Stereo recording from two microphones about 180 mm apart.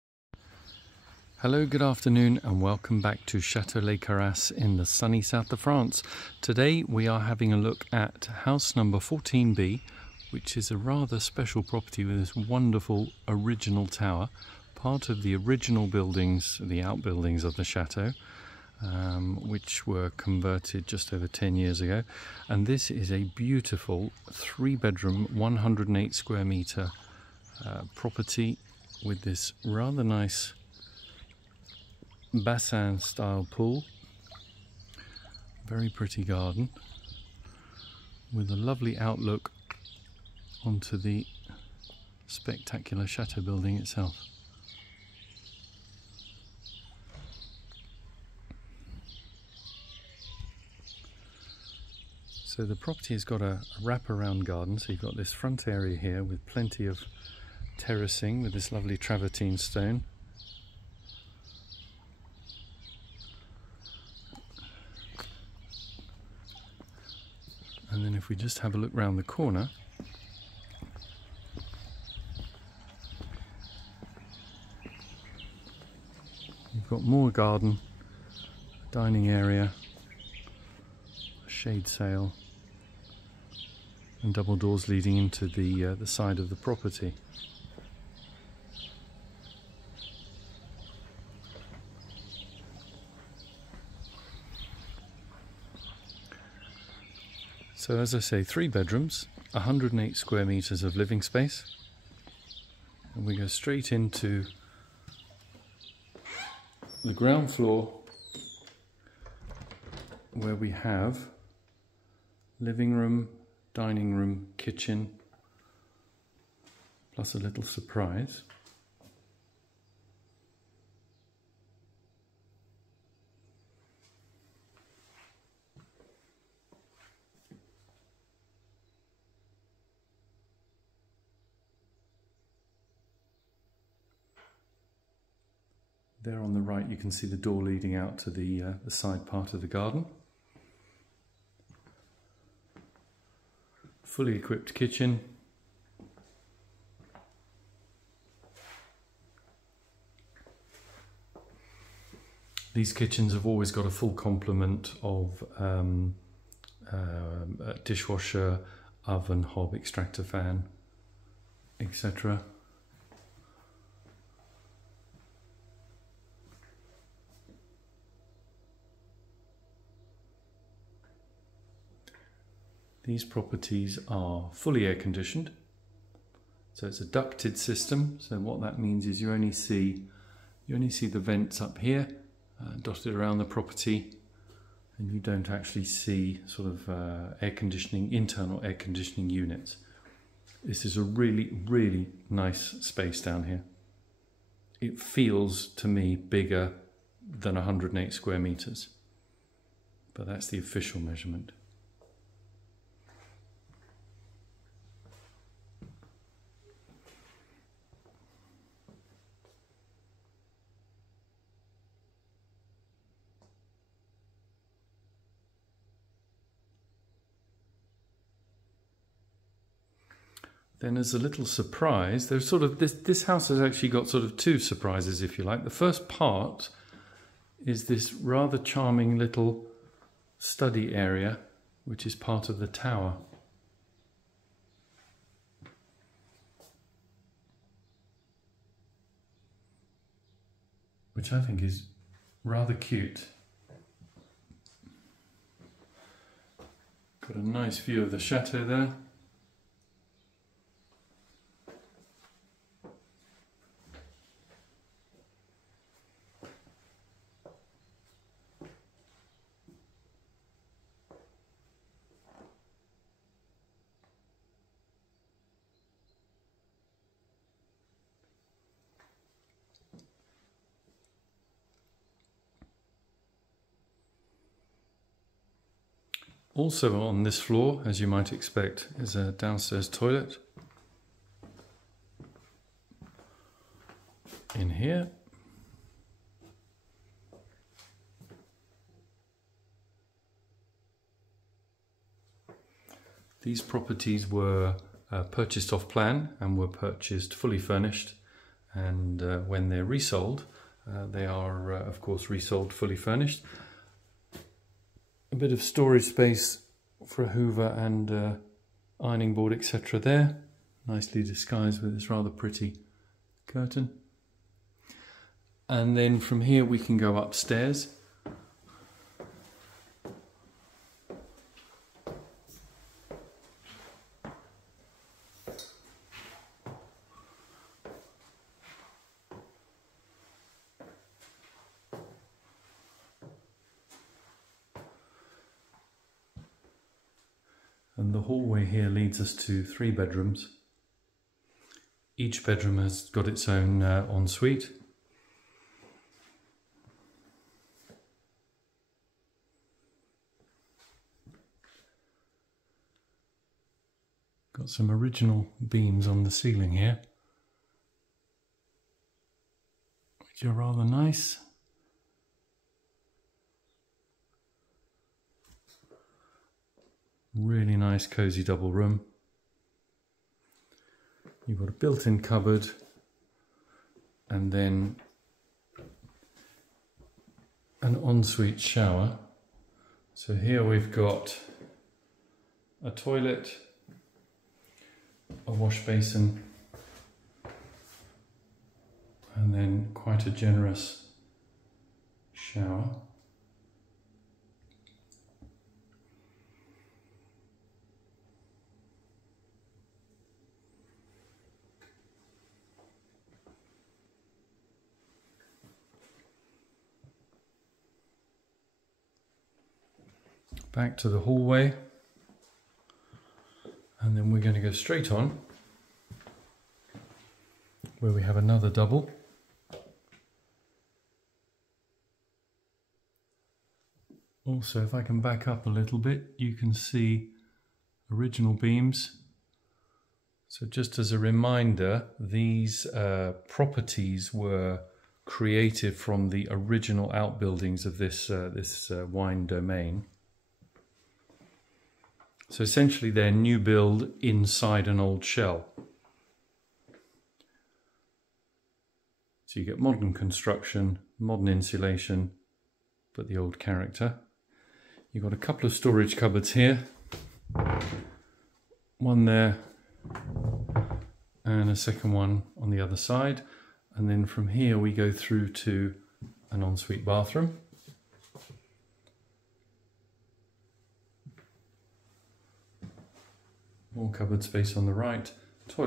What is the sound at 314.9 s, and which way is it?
Speech, 15° right (ahead or behind).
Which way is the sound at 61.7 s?
65° left (ahead or behind).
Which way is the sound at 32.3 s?
5° left (ahead or behind).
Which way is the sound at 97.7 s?
Centre (ahead or behind).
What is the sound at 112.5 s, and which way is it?
Speech, 15° left (ahead or behind).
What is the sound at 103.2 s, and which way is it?
Speech, centre (ahead or behind).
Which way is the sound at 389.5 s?
Centre (ahead or behind).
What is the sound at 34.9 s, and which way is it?
Drip, centre (ahead or behind).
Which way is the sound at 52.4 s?
5° left (ahead or behind).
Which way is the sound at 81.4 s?
10° left (ahead or behind).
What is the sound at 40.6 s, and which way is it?
Speech, 5° left (ahead or behind).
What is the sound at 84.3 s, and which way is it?
Speech, 5° left (ahead or behind).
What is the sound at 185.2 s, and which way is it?
Speech, 15° right (ahead or behind).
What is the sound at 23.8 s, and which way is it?
Speech, 5° right (ahead or behind).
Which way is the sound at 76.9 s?
15° left (ahead or behind).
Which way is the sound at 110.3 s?
15° left (ahead or behind).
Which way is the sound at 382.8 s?
5° left (ahead or behind).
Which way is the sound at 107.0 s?
30° left (ahead or behind).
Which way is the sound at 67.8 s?
Centre (ahead or behind).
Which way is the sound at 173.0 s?
Centre (ahead or behind).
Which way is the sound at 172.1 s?
Centre (ahead or behind).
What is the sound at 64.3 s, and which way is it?
Horse, 20° left (ahead or behind).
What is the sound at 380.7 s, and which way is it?
Speech, centre (ahead or behind).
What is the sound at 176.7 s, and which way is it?
Speech, 5° right (ahead or behind).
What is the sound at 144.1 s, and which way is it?
Speech, 10° left (ahead or behind).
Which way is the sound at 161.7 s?
10° left (ahead or behind).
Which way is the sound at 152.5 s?
5° left (ahead or behind).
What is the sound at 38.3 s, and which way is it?
Speech, centre (ahead or behind).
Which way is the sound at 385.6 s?
5° left (ahead or behind).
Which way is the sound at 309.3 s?
5° left (ahead or behind).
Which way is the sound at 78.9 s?
15° left (ahead or behind).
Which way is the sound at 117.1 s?
10° left (ahead or behind).